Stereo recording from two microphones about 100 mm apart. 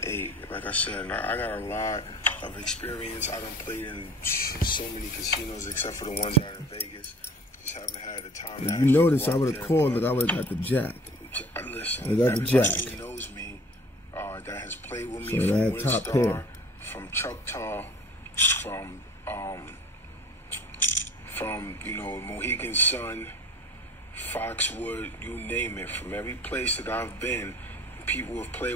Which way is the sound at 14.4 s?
25° left (ahead or behind).